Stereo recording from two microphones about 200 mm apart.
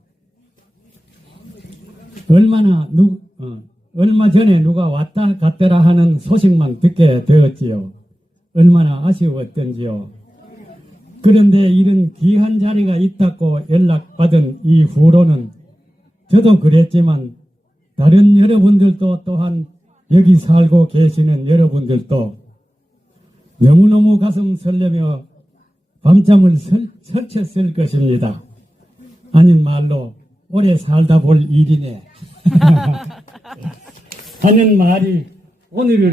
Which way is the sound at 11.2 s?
25° right (ahead or behind).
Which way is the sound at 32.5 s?
Centre (ahead or behind).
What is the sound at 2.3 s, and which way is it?
A man's voice, 25° right (ahead or behind).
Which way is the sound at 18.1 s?
25° right (ahead or behind).